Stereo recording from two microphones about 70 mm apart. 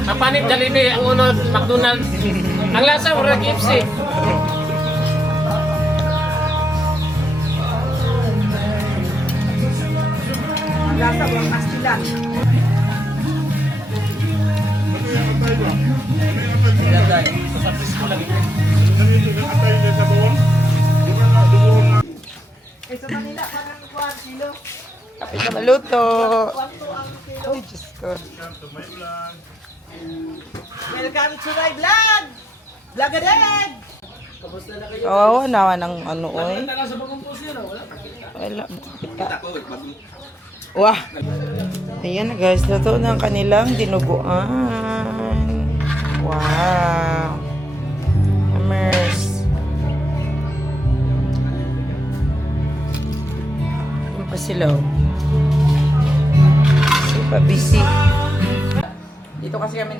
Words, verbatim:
Kapanit Jollibee, ang unod McDonald's. Ang lasa mura K F C. Ang lasa mura Castilla. Kapit na maluto. Ay, Diyos ko. Welcome to my vlog! Vlog again! Kawawa naman ang ano, oy. Wala. Wah! Ayan na guys, totoo na ang kanilang dinuguan. Wow! Amers. Yung pa sila, oh. Super busy. Dito kasi kami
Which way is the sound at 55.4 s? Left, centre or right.
Centre.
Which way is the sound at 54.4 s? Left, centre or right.
Centre.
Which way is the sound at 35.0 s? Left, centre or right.
Centre.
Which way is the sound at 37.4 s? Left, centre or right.
Left.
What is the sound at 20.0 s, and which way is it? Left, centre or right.
Music, right.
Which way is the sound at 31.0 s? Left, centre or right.
Left.